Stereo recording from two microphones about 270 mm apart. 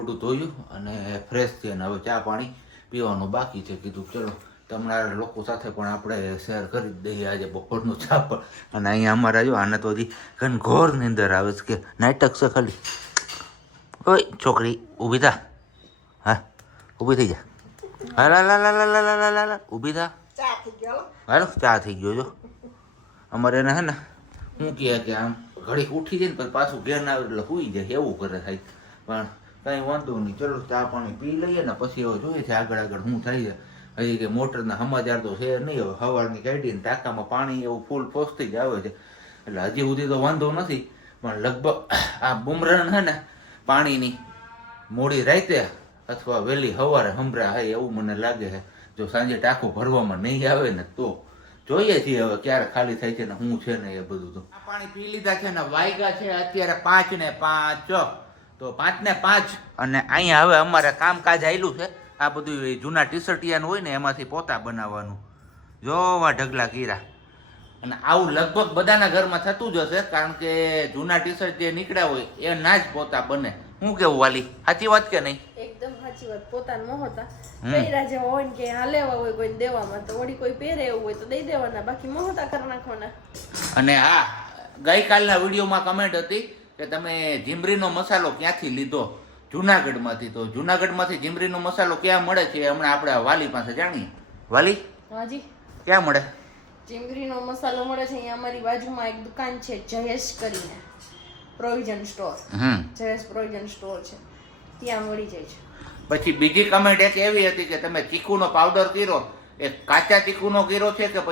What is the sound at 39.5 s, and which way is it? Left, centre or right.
A man's voice, centre.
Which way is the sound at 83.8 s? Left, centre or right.
Left.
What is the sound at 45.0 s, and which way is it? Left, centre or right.
Speech, centre.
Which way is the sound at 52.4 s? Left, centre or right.
Centre.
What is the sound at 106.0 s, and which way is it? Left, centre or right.
A man's voice, centre.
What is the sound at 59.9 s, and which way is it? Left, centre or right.
A man's voice, centre.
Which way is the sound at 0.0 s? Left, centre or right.
Centre.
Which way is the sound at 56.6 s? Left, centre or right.
Centre.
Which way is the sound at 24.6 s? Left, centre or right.
Left.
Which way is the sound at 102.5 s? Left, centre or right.
Centre.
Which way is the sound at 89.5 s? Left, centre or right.
Centre.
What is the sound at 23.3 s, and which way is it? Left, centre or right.
Speech, centre.